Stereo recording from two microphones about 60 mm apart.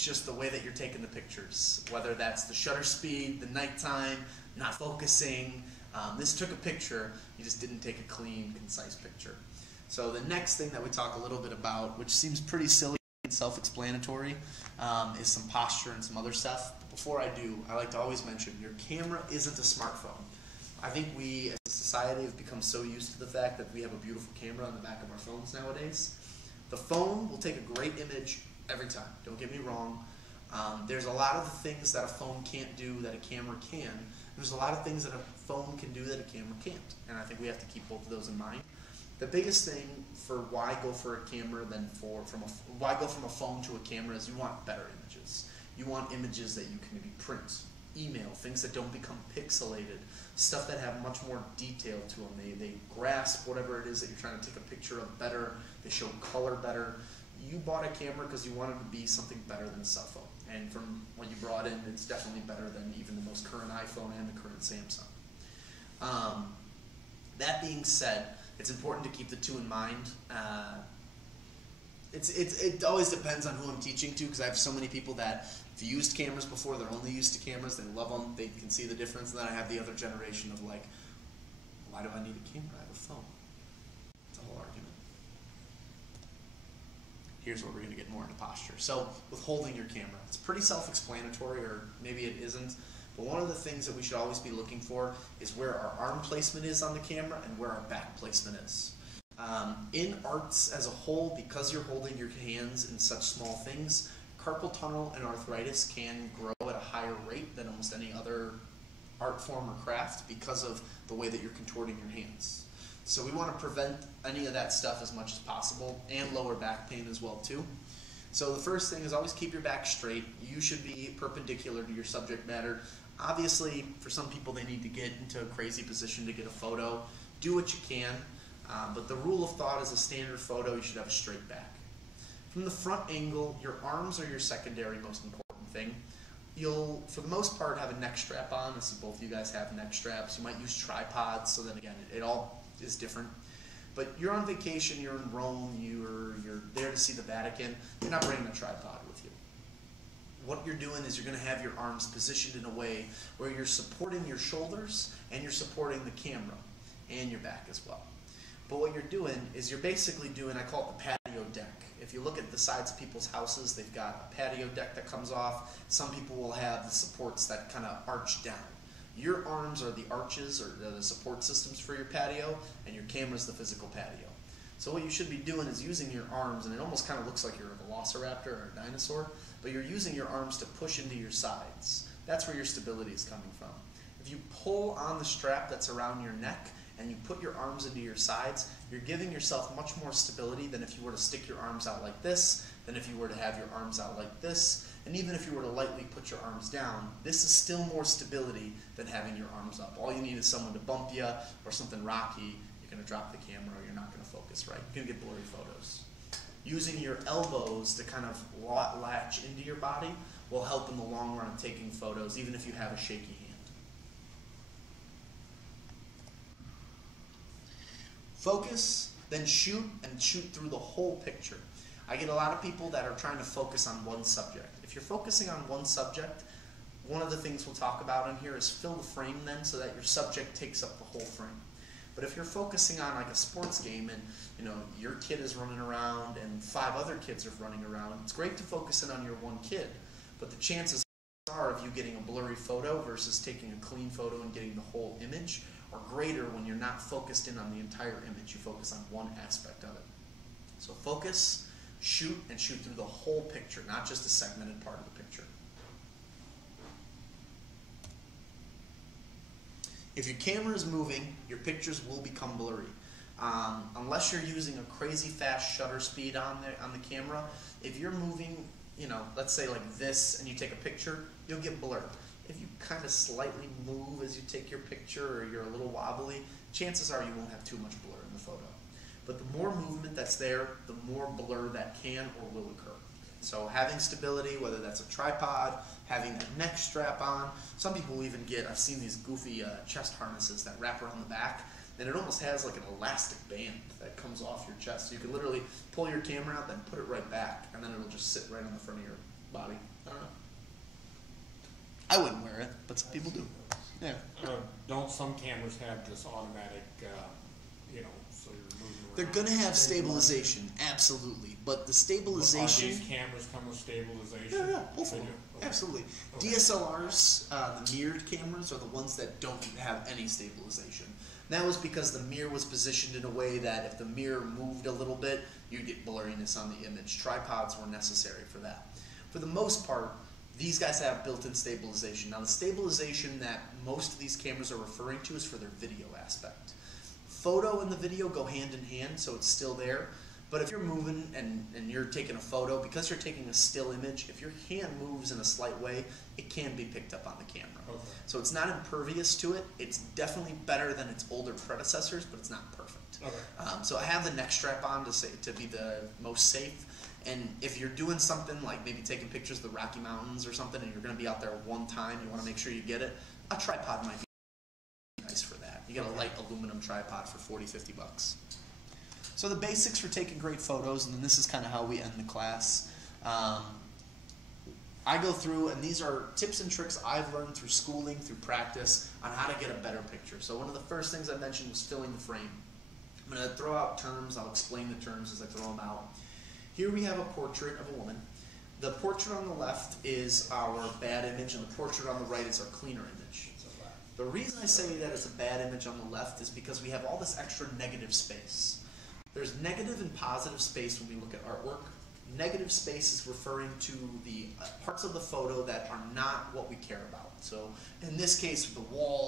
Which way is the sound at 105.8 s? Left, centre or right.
Centre.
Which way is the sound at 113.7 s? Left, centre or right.
Centre.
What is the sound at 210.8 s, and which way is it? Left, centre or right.
Speech, centre.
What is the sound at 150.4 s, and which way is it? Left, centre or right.
Speech, centre.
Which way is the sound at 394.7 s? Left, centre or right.
Centre.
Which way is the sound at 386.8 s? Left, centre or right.
Right.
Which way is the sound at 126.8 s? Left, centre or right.
Centre.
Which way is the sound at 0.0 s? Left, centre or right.
Centre.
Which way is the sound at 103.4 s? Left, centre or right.
Centre.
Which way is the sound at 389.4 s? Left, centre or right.
Centre.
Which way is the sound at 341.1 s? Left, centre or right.
Centre.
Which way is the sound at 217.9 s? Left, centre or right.
Centre.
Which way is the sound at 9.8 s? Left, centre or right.
Centre.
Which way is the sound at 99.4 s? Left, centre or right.
Centre.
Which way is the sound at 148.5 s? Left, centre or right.
Centre.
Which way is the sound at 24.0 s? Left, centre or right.
Centre.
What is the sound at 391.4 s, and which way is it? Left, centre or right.
A man's voice, centre.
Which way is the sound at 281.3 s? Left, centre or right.
Right.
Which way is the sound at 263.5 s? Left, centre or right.
Centre.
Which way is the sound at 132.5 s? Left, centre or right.
Centre.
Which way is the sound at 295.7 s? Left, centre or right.
Centre.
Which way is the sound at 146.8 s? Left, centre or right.
Centre.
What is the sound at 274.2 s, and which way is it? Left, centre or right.
Speech, centre.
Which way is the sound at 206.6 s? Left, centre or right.
Right.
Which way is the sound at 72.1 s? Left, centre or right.
Centre.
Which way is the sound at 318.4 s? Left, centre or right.
Right.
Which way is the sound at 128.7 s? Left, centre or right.
Centre.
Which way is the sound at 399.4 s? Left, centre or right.
Centre.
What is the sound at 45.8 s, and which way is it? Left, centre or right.
Speech, centre.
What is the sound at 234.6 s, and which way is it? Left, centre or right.
Speech, centre.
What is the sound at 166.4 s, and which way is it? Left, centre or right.
Speech, centre.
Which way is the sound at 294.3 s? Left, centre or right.
Centre.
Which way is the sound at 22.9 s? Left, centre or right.
Centre.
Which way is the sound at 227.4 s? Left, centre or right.
Centre.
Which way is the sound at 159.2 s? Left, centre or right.
Centre.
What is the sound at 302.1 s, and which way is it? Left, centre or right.
Speech, centre.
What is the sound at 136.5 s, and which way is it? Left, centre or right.
Speech, centre.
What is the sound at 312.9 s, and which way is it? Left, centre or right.
Speech, centre.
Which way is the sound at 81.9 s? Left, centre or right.
Centre.